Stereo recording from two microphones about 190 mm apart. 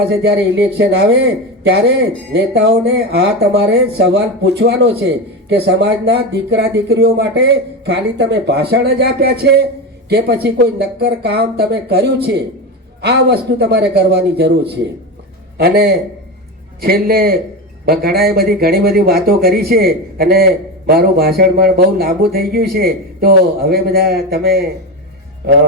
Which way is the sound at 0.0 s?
60° right (ahead or behind).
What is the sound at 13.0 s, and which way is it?
A man's voice, 60° right (ahead or behind).